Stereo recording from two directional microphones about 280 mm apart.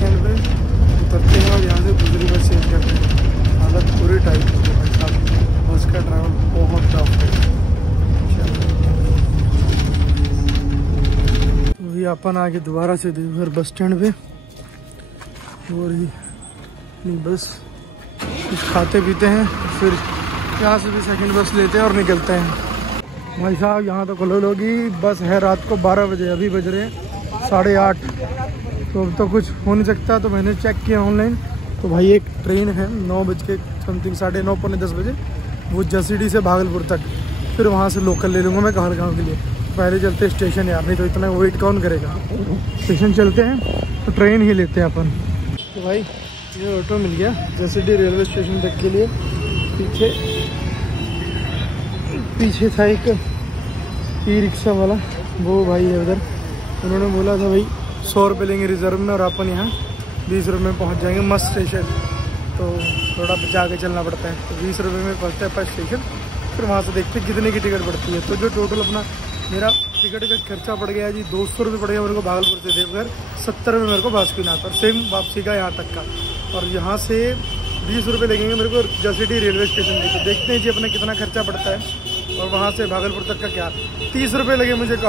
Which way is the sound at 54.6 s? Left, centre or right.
Centre.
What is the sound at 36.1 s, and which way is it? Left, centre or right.
Speech, centre.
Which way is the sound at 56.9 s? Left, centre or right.
Centre.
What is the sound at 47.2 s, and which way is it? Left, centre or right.
Speech, centre.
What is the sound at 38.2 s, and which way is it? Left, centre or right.
Speech, centre.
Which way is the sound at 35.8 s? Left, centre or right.
Centre.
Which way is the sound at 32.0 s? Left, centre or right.
Left.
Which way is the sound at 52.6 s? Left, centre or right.
Centre.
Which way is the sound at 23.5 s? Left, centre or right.
Centre.